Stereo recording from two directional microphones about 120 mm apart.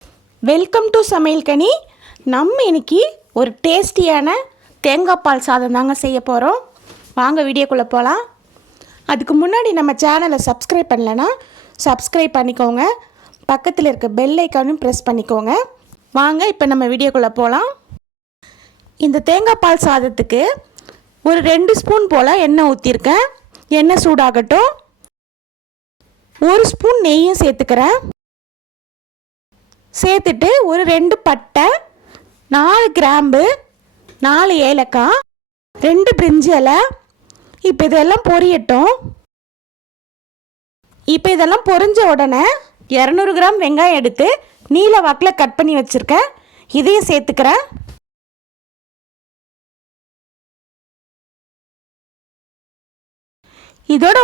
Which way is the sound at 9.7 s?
25° right (ahead or behind).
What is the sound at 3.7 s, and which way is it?
A woman's voice, 15° right (ahead or behind).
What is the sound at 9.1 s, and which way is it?
A woman's voice, centre (ahead or behind).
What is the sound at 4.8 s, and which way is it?
A woman's voice, centre (ahead or behind).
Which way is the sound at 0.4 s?
5° right (ahead or behind).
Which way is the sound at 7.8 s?
20° right (ahead or behind).